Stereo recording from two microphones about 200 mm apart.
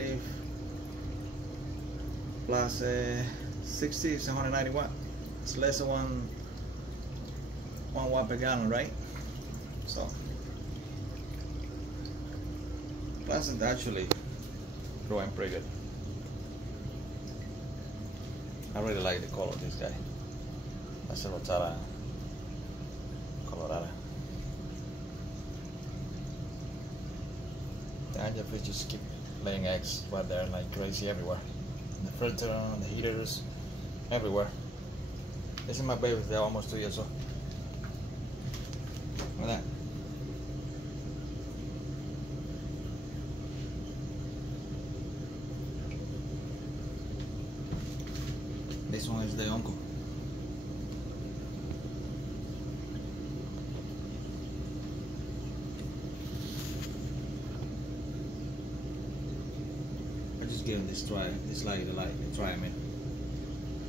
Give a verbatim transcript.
plus uh, sixty is one hundred ninety watt. It's less than one one watt per gallon, right? So plants is actually growing pretty good. I really like the color of this guy. That's a Rotara colorada. The angelfish just keep laying eggs right there like crazy everywhere. In the filter, on the heaters, everywhere. This is my babies, they're almost two years old. Look at that. This one is the uncle. I just give him this try, this light, the light, the try I mean.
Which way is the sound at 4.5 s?
45° right (ahead or behind).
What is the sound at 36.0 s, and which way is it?
Speech, 15° left (ahead or behind).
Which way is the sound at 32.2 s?
25° left (ahead or behind).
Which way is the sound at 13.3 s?
45° right (ahead or behind).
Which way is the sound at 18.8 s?
5° left (ahead or behind).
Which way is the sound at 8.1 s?
45° right (ahead or behind).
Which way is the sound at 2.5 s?
45° right (ahead or behind).